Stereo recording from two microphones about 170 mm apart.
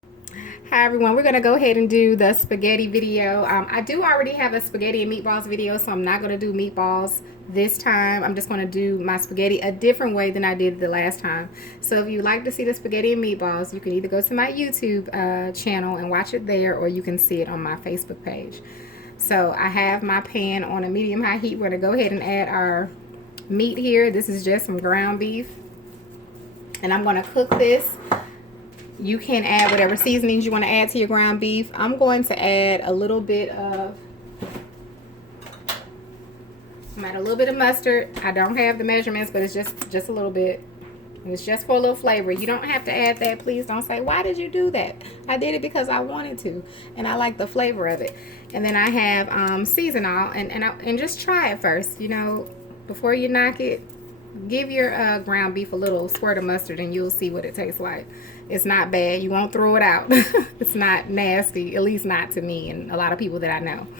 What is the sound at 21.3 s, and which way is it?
A woman's voice, 65° left (ahead or behind).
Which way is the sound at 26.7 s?
60° left (ahead or behind).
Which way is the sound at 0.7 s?
50° left (ahead or behind).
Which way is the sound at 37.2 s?
70° left (ahead or behind).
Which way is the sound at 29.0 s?
60° left (ahead or behind).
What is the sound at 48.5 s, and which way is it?
A woman's voice, 55° left (ahead or behind).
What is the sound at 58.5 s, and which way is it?
A woman's voice, 50° left (ahead or behind).